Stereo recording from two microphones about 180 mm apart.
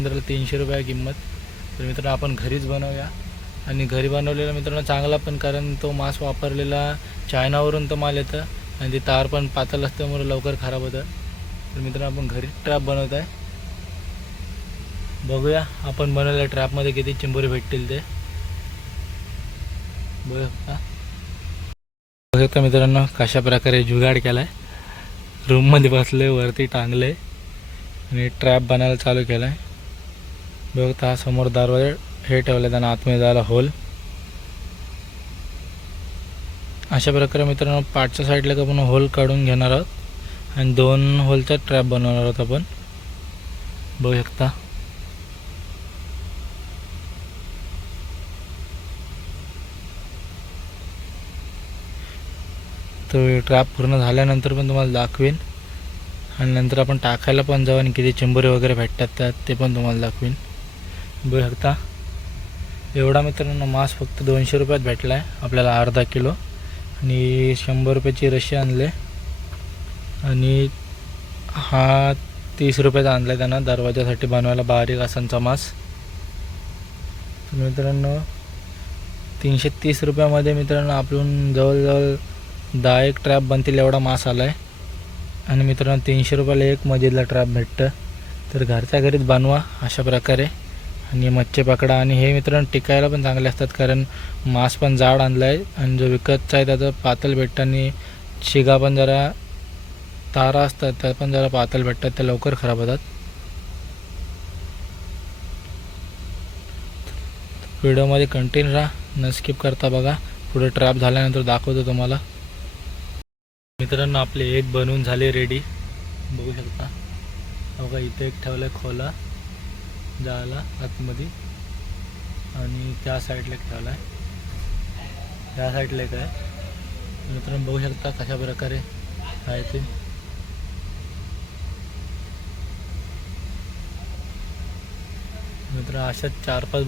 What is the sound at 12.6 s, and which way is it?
Speech, 10° left (ahead or behind).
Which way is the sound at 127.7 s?
30° left (ahead or behind).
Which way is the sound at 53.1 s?
Centre (ahead or behind).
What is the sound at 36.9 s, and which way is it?
Speech, centre (ahead or behind).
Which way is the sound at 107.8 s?
5° left (ahead or behind).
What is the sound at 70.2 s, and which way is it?
A man's voice, centre (ahead or behind).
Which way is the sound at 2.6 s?
20° left (ahead or behind).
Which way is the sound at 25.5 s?
Centre (ahead or behind).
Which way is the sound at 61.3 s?
5° left (ahead or behind).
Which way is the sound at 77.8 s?
15° right (ahead or behind).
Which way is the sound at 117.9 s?
20° left (ahead or behind).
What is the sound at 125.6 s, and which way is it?
Speech, 15° left (ahead or behind).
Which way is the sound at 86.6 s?
15° right (ahead or behind).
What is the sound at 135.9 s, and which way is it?
Speech, 15° left (ahead or behind).